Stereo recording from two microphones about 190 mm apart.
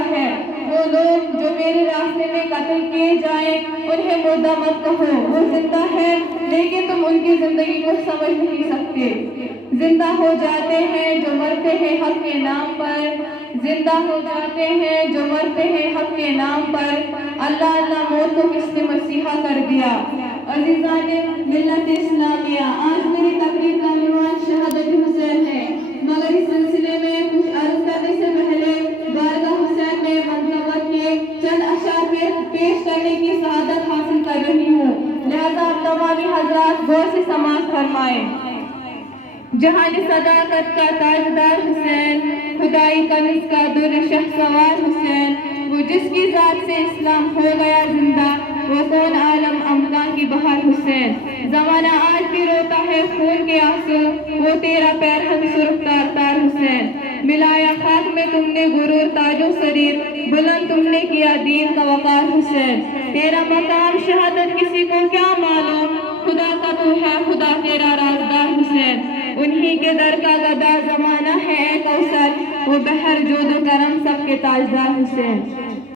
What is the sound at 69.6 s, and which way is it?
Speech, 45° left (ahead or behind).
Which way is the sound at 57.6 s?
45° left (ahead or behind).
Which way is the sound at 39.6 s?
50° left (ahead or behind).